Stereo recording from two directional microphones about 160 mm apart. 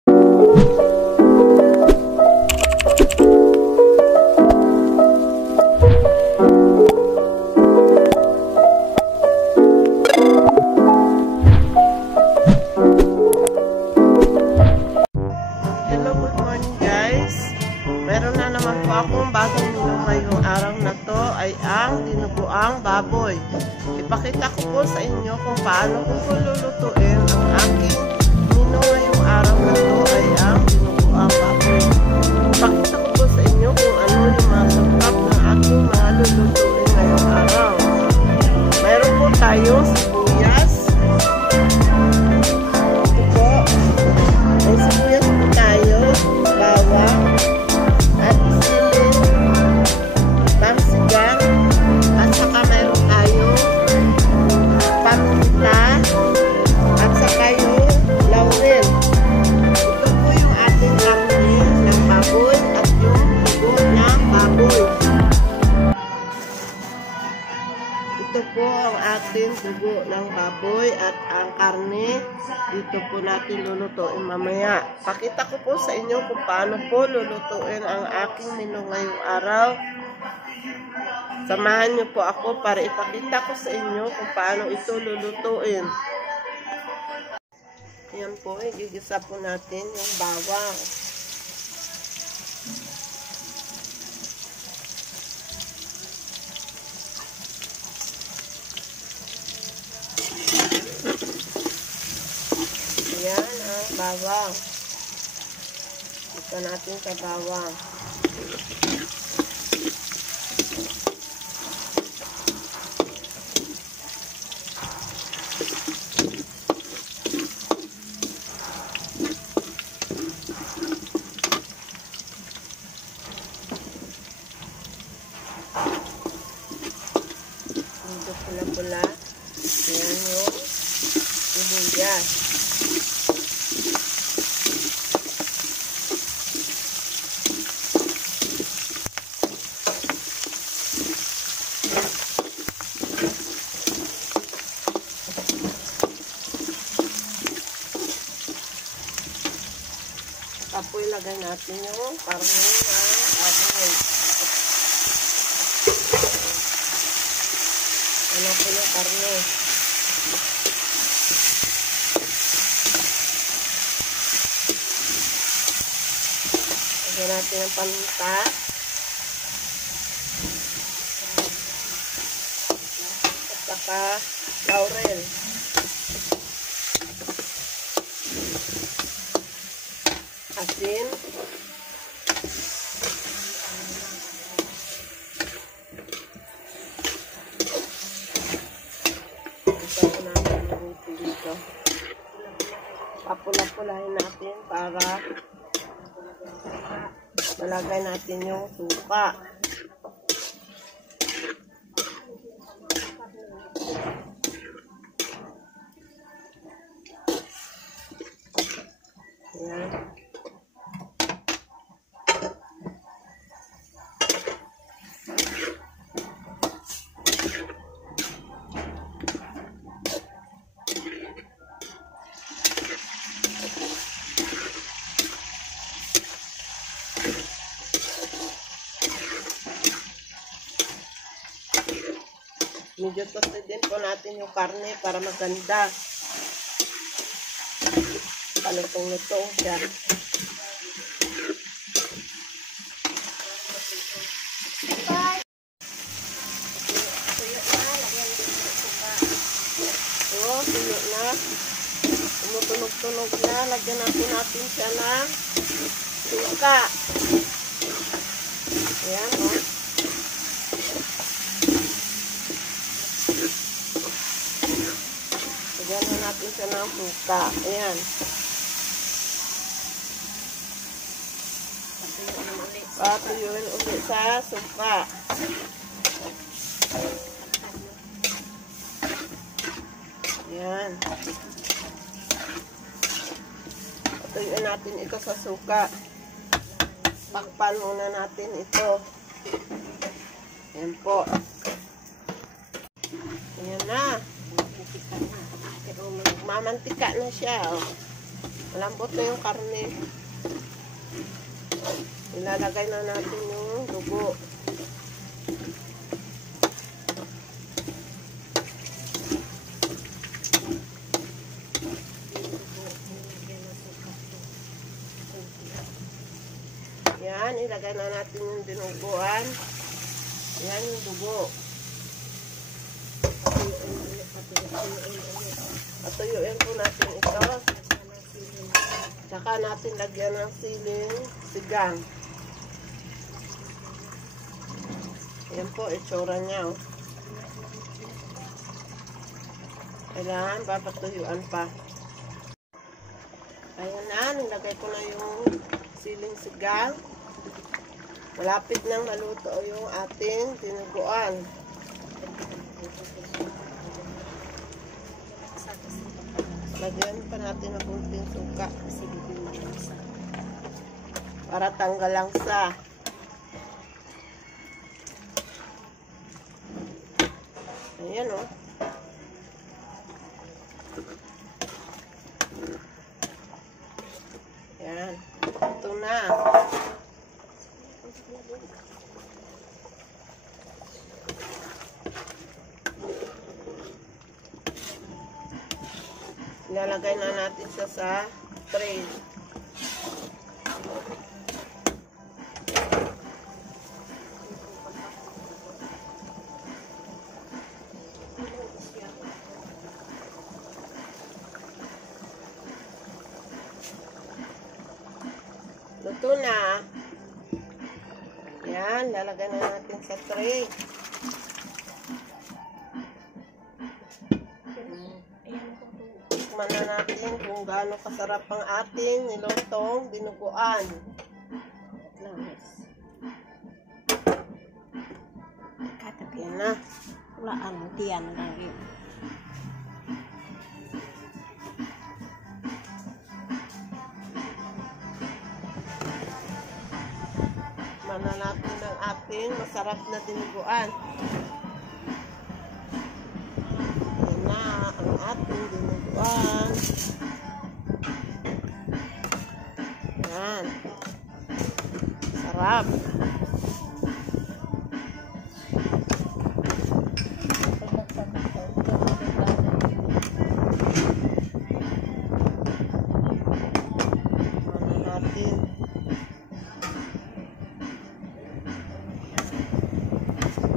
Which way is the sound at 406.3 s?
10° right (ahead or behind).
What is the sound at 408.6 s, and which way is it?
Speech, 15° right (ahead or behind).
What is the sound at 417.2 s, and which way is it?
Speech, 20° right (ahead or behind).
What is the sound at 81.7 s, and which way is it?
A man's voice, centre (ahead or behind).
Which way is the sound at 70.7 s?
55° left (ahead or behind).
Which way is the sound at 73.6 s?
20° left (ahead or behind).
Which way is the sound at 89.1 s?
5° right (ahead or behind).